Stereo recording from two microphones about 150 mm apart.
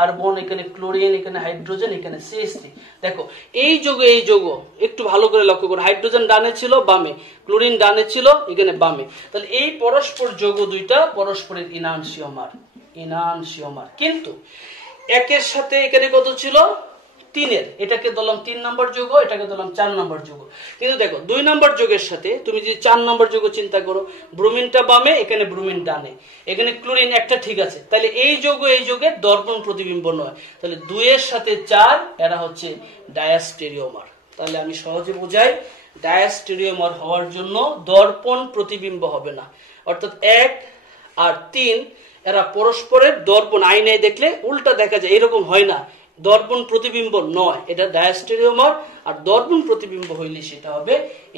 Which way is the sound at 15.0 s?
70° right (ahead or behind).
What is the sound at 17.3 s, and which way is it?
Speech, 50° right (ahead or behind).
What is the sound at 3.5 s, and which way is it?
A man's voice, 50° right (ahead or behind).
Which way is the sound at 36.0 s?
70° right (ahead or behind).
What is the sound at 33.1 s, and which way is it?
Speech, 55° right (ahead or behind).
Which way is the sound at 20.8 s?
60° right (ahead or behind).